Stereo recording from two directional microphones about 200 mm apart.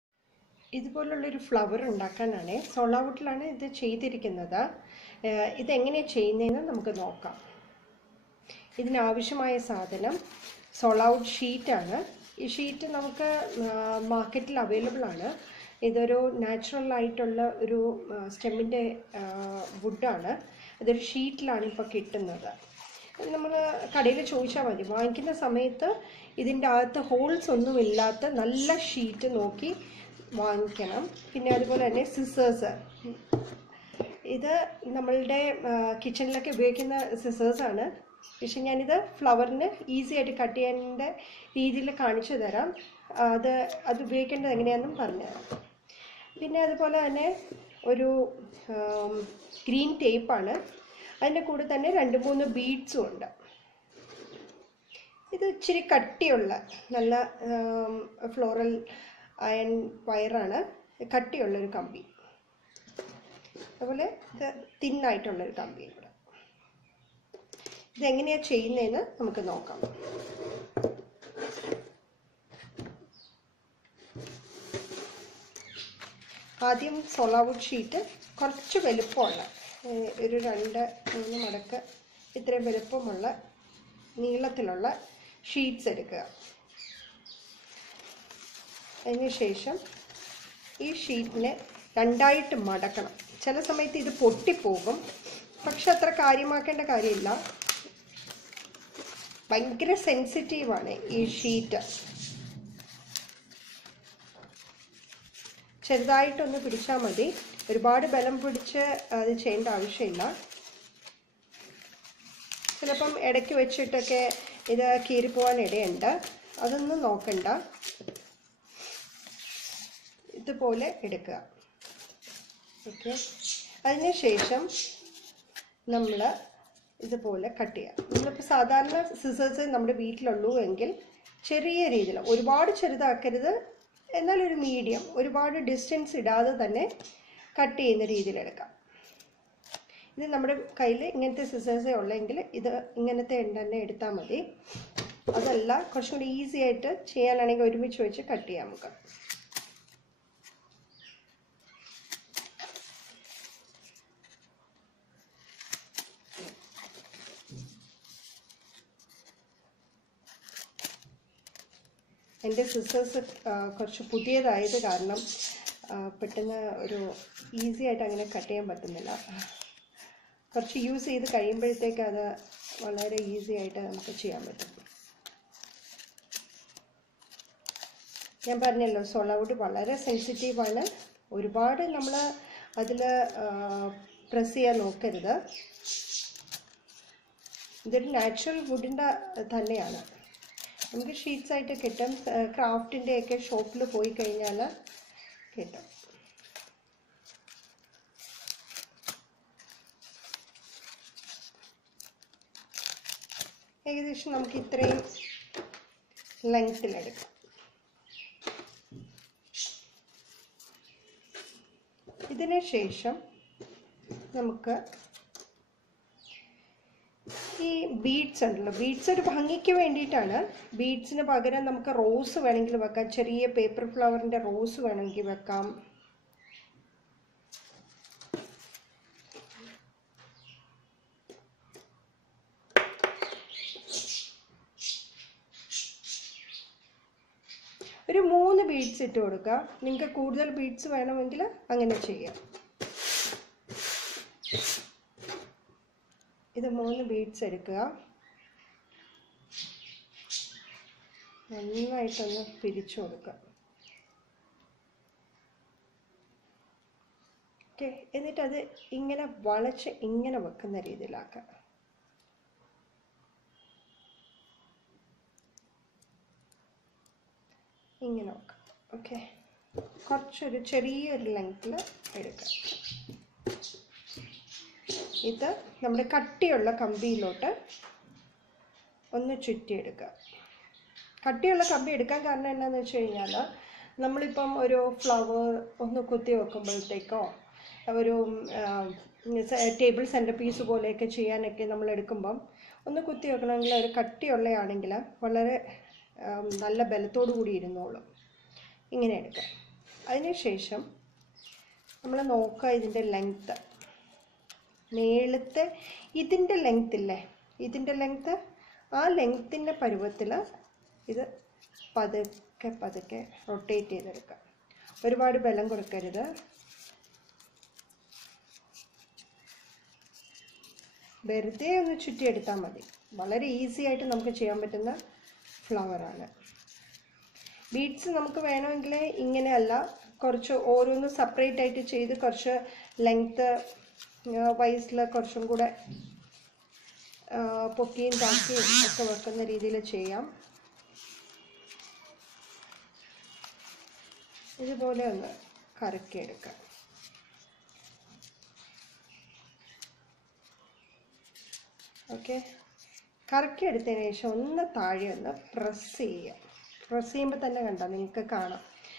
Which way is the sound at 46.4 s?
35° left (ahead or behind).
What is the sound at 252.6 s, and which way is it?
A woman's voice, 35° left (ahead or behind).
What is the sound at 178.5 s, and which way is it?
A woman's voice, 35° left (ahead or behind).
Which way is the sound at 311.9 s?
30° left (ahead or behind).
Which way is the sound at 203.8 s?
40° left (ahead or behind).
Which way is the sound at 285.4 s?
30° left (ahead or behind).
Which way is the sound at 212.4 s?
35° left (ahead or behind).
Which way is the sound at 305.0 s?
35° left (ahead or behind).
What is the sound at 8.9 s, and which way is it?
A woman's voice, 30° left (ahead or behind).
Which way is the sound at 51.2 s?
35° left (ahead or behind).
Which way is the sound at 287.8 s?
30° left (ahead or behind).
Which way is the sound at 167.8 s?
35° left (ahead or behind).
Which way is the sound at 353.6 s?
35° left (ahead or behind).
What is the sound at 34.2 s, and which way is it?
A woman's voice, 35° left (ahead or behind).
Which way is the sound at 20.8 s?
35° left (ahead or behind).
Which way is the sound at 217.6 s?
35° left (ahead or behind).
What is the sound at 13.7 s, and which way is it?
A woman's voice, 35° left (ahead or behind).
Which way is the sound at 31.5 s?
40° left (ahead or behind).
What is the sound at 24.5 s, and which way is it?
A woman's voice, 35° left (ahead or behind).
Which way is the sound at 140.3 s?
35° left (ahead or behind).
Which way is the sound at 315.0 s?
35° left (ahead or behind).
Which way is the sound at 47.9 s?
35° left (ahead or behind).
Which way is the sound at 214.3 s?
35° left (ahead or behind).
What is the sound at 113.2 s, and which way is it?
Speech, 35° left (ahead or behind).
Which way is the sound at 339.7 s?
35° left (ahead or behind).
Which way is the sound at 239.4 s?
35° left (ahead or behind).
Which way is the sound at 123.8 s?
40° left (ahead or behind).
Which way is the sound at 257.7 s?
35° left (ahead or behind).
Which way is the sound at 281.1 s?
35° left (ahead or behind).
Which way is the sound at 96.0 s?
35° left (ahead or behind).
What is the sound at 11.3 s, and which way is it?
A woman's voice, 35° left (ahead or behind).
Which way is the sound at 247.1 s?
35° left (ahead or behind).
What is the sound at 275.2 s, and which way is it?
A woman's voice, 35° left (ahead or behind).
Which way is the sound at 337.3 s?
35° left (ahead or behind).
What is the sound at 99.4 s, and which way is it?
Speech, 40° left (ahead or behind).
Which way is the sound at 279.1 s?
35° left (ahead or behind).